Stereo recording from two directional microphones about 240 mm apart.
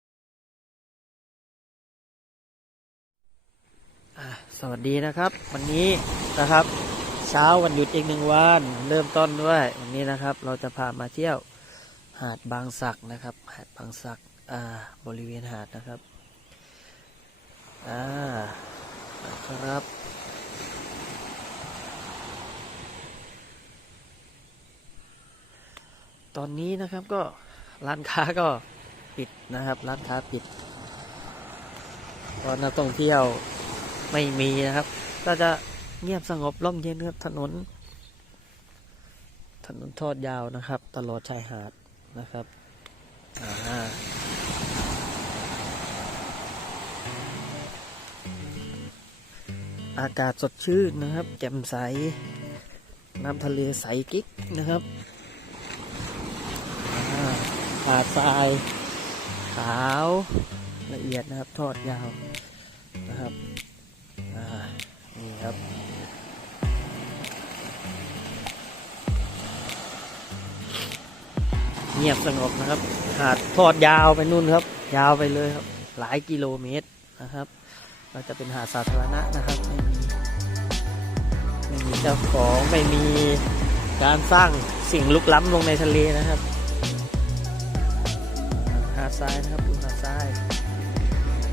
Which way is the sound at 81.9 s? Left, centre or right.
Centre.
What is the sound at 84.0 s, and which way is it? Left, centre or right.
Speech, centre.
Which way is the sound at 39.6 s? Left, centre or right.
Centre.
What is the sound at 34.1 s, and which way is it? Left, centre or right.
Speech, centre.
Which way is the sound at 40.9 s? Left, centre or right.
Centre.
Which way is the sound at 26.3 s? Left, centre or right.
Centre.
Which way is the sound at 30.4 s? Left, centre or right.
Centre.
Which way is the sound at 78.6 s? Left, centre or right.
Centre.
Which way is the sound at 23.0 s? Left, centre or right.
Right.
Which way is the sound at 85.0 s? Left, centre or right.
Centre.